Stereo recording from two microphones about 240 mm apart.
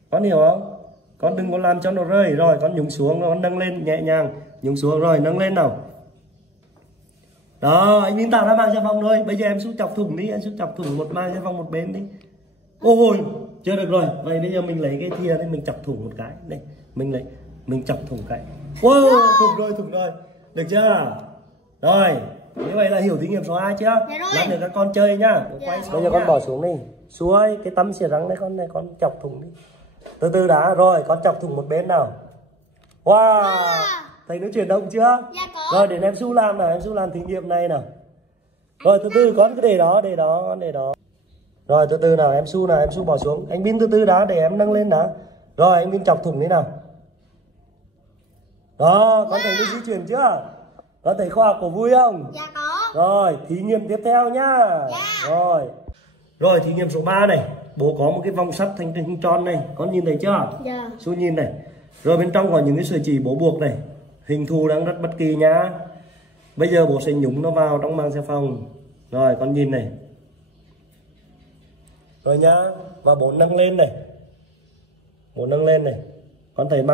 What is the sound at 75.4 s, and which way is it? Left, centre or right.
A man's voice, centre.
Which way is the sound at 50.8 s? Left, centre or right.
Right.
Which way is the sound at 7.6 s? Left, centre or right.
Centre.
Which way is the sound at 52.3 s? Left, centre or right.
Centre.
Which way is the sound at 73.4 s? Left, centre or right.
Right.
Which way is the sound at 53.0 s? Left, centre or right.
Centre.